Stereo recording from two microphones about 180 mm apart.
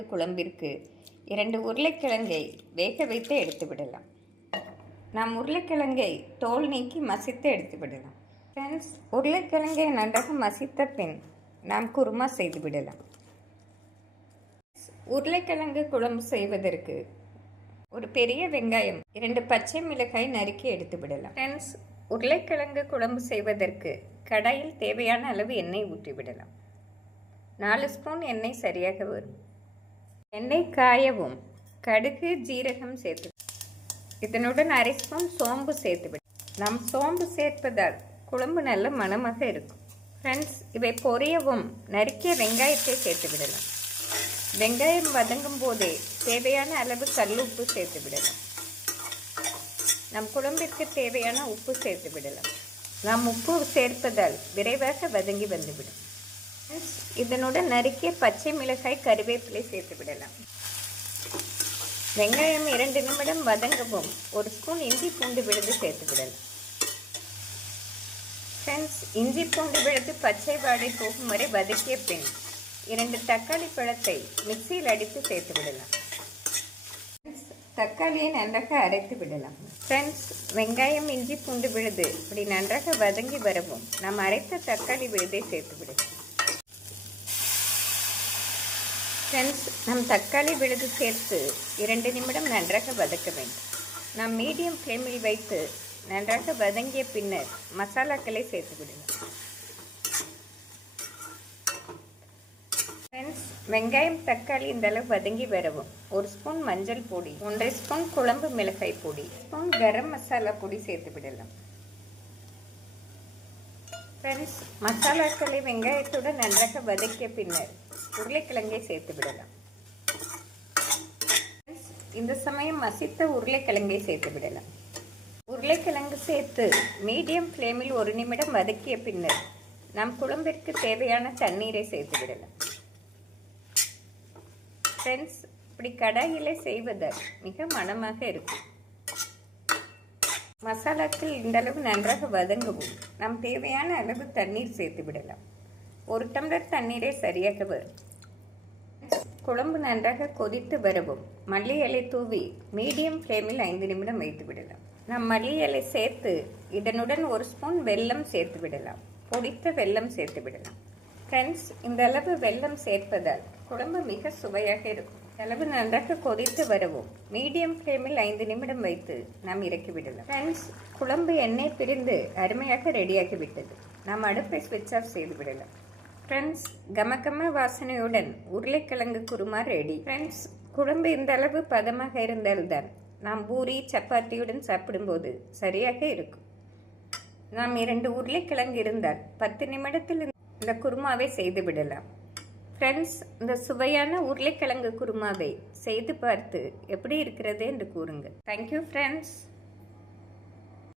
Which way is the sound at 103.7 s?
5° left (ahead or behind).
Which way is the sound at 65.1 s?
5° left (ahead or behind).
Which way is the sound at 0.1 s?
5° right (ahead or behind).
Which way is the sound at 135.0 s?
10° right (ahead or behind).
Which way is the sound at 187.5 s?
10° right (ahead or behind).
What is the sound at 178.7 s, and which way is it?
A woman's voice, 15° right (ahead or behind).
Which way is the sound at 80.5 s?
5° left (ahead or behind).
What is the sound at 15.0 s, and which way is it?
A woman's voice, 15° right (ahead or behind).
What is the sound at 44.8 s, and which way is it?
Sizzle, 5° left (ahead or behind).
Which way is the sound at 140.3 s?
10° right (ahead or behind).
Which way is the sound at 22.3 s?
Centre (ahead or behind).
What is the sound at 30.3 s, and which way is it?
A woman's voice, 5° left (ahead or behind).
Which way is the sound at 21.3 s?
Centre (ahead or behind).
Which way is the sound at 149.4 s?
15° right (ahead or behind).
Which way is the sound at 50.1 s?
5° left (ahead or behind).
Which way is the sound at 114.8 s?
15° right (ahead or behind).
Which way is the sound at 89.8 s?
Centre (ahead or behind).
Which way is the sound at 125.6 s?
10° right (ahead or behind).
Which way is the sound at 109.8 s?
5° left (ahead or behind).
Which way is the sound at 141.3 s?
10° right (ahead or behind).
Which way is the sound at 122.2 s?
20° right (ahead or behind).